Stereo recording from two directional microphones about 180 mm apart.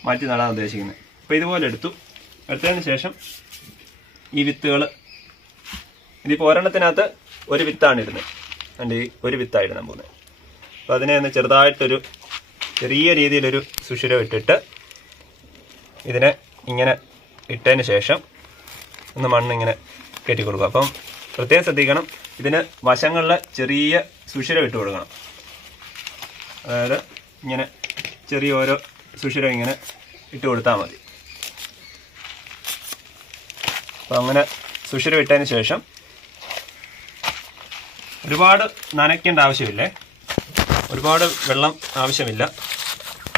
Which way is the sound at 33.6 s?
5° right (ahead or behind).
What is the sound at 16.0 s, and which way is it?
Speech, 10° right (ahead or behind).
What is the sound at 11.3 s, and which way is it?
Speech, 25° right (ahead or behind).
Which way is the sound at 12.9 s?
15° right (ahead or behind).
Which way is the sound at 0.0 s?
10° right (ahead or behind).